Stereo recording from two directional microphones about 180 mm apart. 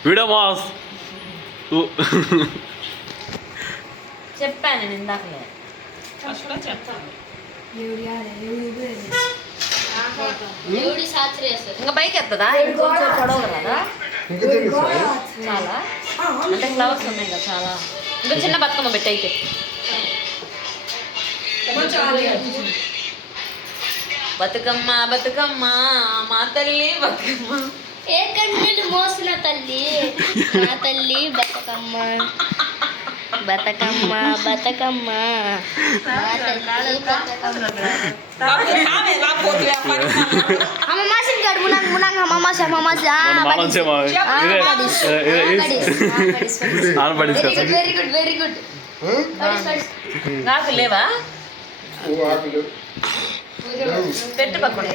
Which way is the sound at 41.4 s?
15° left (ahead or behind).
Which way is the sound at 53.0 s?
20° left (ahead or behind).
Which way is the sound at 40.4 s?
20° right (ahead or behind).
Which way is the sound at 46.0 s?
10° right (ahead or behind).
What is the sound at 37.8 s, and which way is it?
A man's voice, centre (ahead or behind).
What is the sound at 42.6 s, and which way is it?
A man's voice, 5° right (ahead or behind).